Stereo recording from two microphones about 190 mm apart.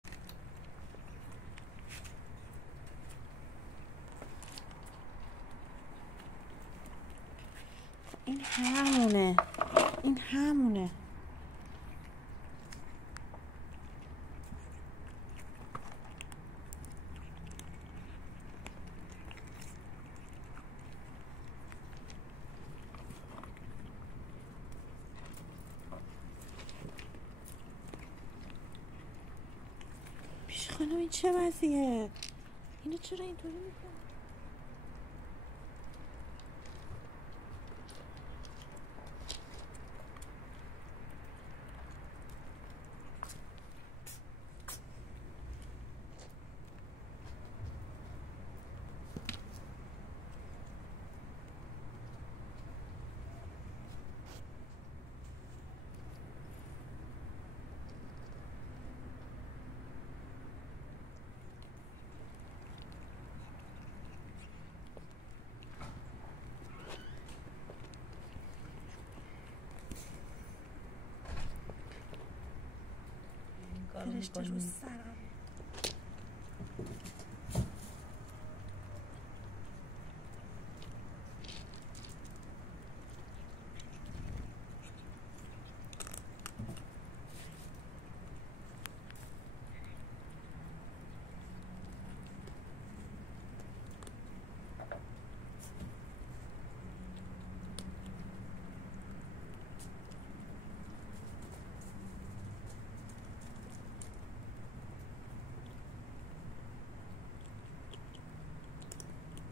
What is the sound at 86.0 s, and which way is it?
Biting, 15° left (ahead or behind).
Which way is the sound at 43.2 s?
45° left (ahead or behind).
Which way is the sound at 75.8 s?
5° left (ahead or behind).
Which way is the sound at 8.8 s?
20° left (ahead or behind).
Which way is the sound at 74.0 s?
5° right (ahead or behind).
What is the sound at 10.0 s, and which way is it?
Speech, 10° left (ahead or behind).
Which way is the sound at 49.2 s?
20° left (ahead or behind).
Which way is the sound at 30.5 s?
Centre (ahead or behind).